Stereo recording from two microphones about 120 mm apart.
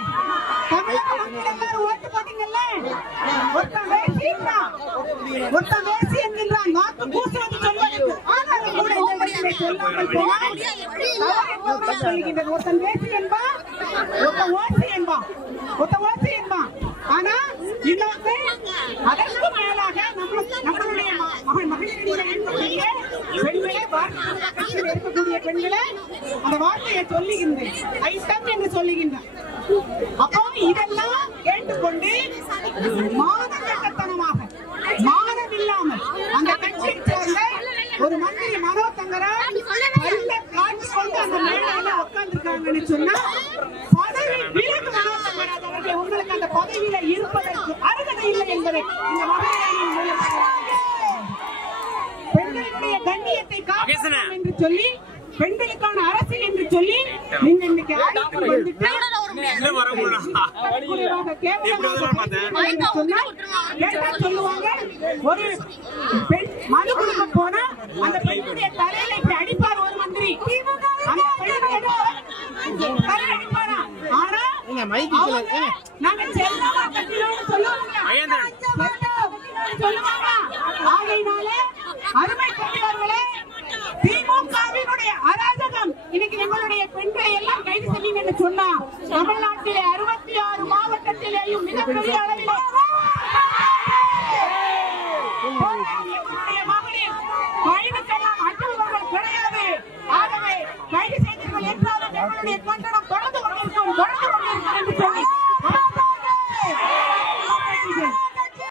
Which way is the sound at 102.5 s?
20° right (ahead or behind).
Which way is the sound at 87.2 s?
30° right (ahead or behind).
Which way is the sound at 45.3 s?
25° right (ahead or behind).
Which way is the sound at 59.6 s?
25° right (ahead or behind).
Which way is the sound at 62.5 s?
10° right (ahead or behind).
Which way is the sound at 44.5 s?
35° right (ahead or behind).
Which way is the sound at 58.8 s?
10° right (ahead or behind).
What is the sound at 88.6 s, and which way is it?
Chatter, 25° right (ahead or behind).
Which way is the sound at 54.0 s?
15° right (ahead or behind).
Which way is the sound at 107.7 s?
20° right (ahead or behind).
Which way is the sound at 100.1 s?
20° right (ahead or behind).